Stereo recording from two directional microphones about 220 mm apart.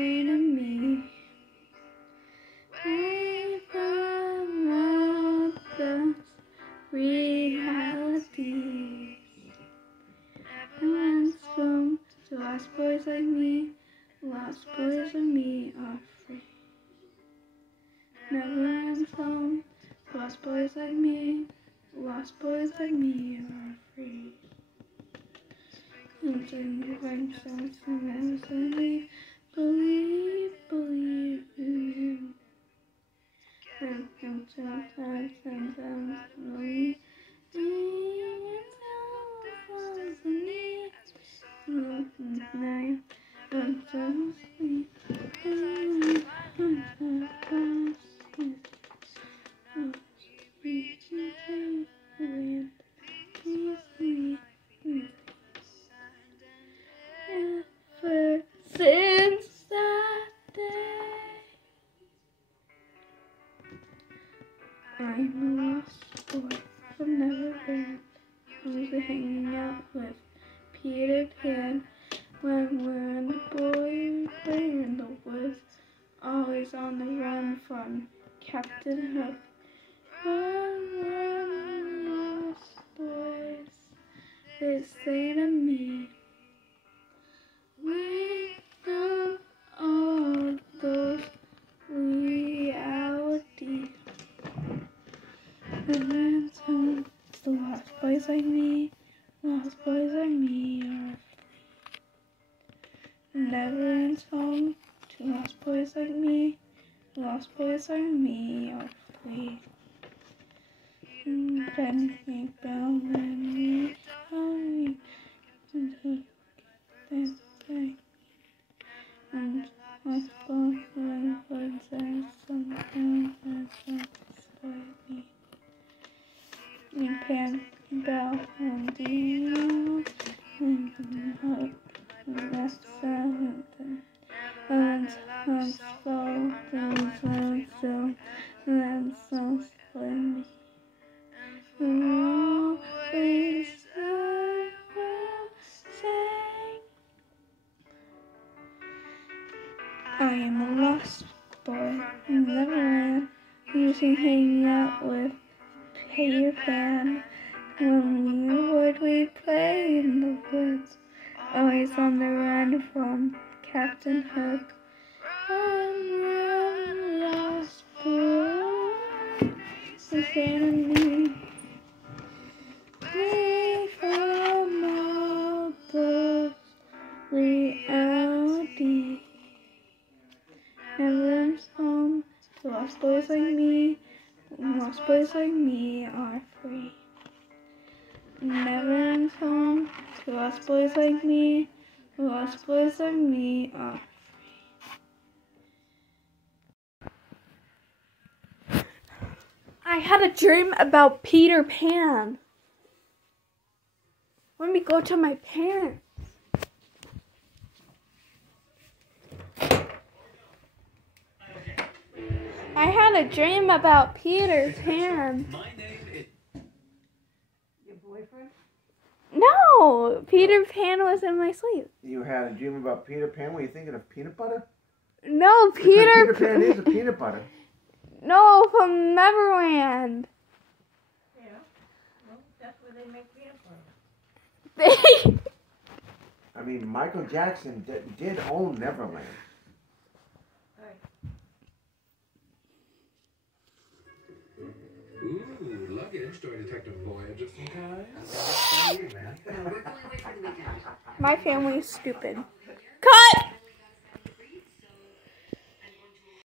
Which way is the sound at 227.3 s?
15° left (ahead or behind).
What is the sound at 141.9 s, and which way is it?
Music, 50° left (ahead or behind).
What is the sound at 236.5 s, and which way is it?
Speech, 25° right (ahead or behind).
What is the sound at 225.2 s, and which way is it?
Speech, 25° left (ahead or behind).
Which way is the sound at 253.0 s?
10° right (ahead or behind).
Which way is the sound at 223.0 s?
Centre (ahead or behind).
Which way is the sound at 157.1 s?
50° left (ahead or behind).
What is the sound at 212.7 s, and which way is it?
A woman's voice, 30° right (ahead or behind).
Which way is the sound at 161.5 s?
15° right (ahead or behind).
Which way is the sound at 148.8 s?
50° left (ahead or behind).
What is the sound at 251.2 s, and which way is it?
A woman's voice, 20° right (ahead or behind).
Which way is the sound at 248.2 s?
25° right (ahead or behind).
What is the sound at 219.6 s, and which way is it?
A woman's voice, 5° left (ahead or behind).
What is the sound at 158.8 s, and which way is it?
Mantra, 20° right (ahead or behind).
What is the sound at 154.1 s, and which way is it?
Music, 50° left (ahead or behind).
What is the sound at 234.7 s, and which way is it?
Speech, 20° left (ahead or behind).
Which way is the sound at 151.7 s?
50° left (ahead or behind).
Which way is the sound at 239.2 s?
50° right (ahead or behind).